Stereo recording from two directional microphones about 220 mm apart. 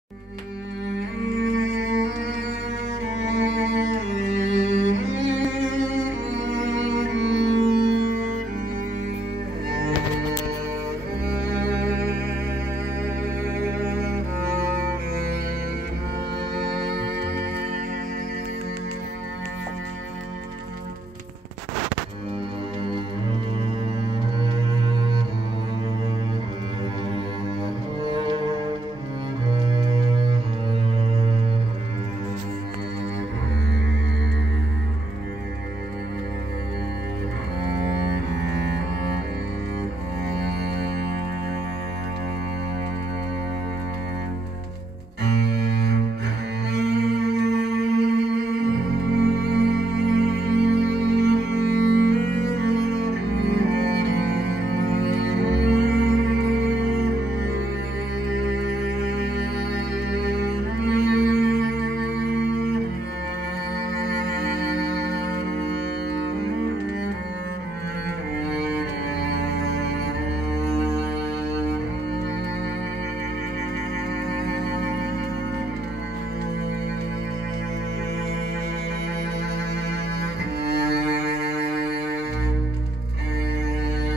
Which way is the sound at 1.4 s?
60° right (ahead or behind).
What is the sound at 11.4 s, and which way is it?
Music, 45° right (ahead or behind).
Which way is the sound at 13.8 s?
40° right (ahead or behind).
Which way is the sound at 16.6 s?
50° right (ahead or behind).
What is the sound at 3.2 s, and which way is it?
Music, 55° right (ahead or behind).